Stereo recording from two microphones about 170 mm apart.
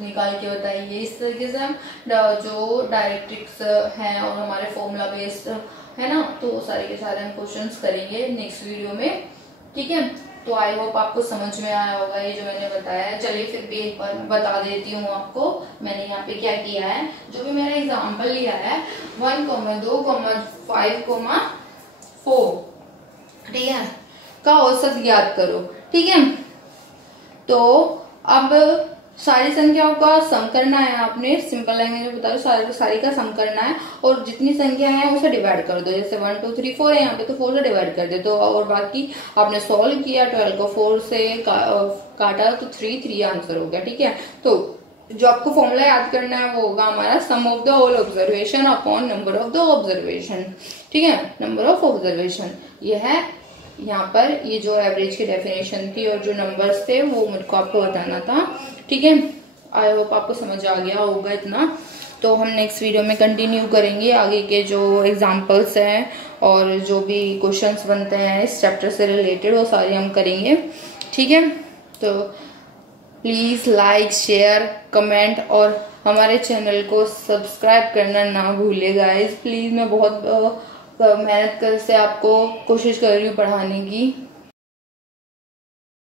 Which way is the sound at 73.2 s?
55° right (ahead or behind).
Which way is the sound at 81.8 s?
55° right (ahead or behind).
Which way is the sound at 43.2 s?
55° right (ahead or behind).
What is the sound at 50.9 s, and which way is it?
A woman's voice, 55° right (ahead or behind).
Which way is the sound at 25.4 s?
60° right (ahead or behind).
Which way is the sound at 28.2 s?
60° right (ahead or behind).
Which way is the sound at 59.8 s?
60° right (ahead or behind).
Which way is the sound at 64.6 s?
60° right (ahead or behind).